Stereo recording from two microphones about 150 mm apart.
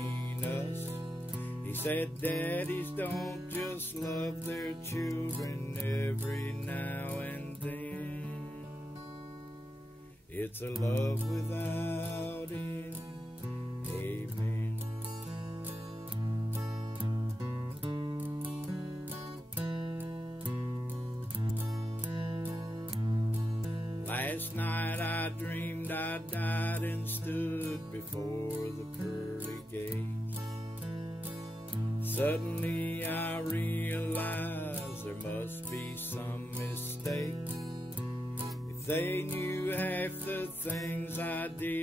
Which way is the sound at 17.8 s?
30° right (ahead or behind).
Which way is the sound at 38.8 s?
15° left (ahead or behind).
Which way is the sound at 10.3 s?
15° left (ahead or behind).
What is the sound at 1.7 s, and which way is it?
Music, 10° left (ahead or behind).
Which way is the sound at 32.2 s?
10° left (ahead or behind).